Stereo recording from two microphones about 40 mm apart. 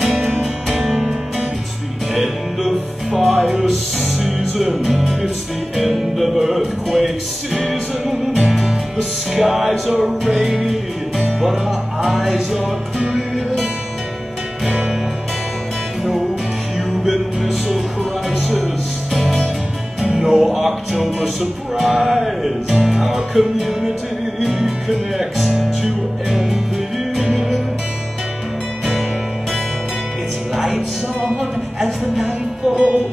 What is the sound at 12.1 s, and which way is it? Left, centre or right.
Music, centre.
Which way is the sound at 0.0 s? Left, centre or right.
Centre.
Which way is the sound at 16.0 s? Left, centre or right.
Centre.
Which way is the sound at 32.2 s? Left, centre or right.
Centre.